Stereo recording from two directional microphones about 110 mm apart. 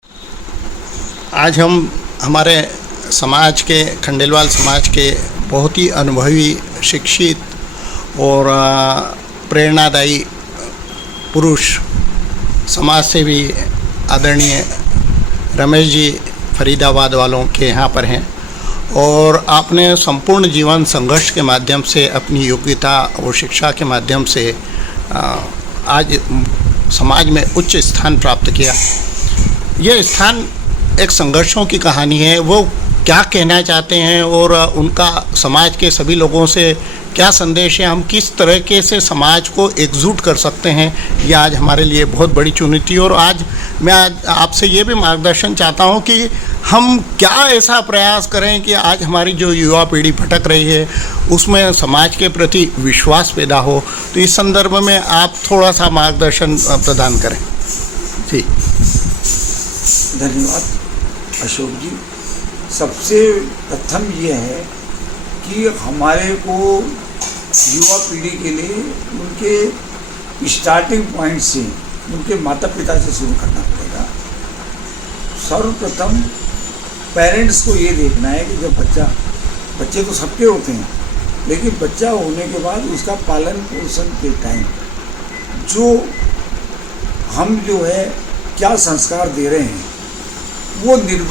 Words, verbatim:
आज हम हमारे समाज के खंडेलवाल समाज के बहुत ही अनुभवी, शिक्षित और प्रेरणादायी पुरुष समाज सेवी आदरणीय रमेश जी फरीदाबाद वालों के यहाँ पर हैं और आपने संपूर्ण जीवन संघर्ष के माध्यम से, अपनी योग्यता और शिक्षा के माध्यम से आज समाज में उच्च स्थान प्राप्त किया। यह स्थान एक संघर्षों की कहानी है। वो क्या कहना चाहते हैं और उनका समाज के सभी लोगों से क्या संदेश है, हम किस तरीके से समाज को एकजुट कर सकते हैं, ये आज हमारे लिए बहुत बड़ी चुनौती। और आज मैं आज आपसे ये भी मार्गदर्शन चाहता हूँ कि हम क्या ऐसा प्रयास करें कि आज हमारी जो युवा पीढ़ी भटक रही है उसमें समाज के प्रति विश्वास पैदा हो। तो इस संदर्भ में आप थोड़ा सा मार्गदर्शन प्रदान करें। जी धन्यवाद अशोक जी। सबसे प्रथम ये है कि हमारे को युवा पीढ़ी के लिए उनके स्टार्टिंग पॉइंट से, उनके माता पिता से शुरू करना पड़ेगा। सर्वप्रथम पेरेंट्स को ये देखना है कि जब बच्चा, बच्चे तो सबके होते हैं, लेकिन बच्चा होने के बाद उसका पालन पोषण के टाइम जो हम जो है क्या संस्कार दे रहे हैं वो निर्भर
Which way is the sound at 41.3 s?
20° right (ahead or behind).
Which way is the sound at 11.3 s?
Centre (ahead or behind).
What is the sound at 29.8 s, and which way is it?
A man's voice, 15° right (ahead or behind).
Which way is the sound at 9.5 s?
Centre (ahead or behind).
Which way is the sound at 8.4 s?
15° right (ahead or behind).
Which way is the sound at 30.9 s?
5° right (ahead or behind).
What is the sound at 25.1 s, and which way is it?
A man's voice, 15° right (ahead or behind).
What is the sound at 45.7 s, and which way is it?
A man's voice, 25° right (ahead or behind).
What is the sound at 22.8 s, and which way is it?
Speech, 5° right (ahead or behind).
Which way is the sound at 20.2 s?
5° right (ahead or behind).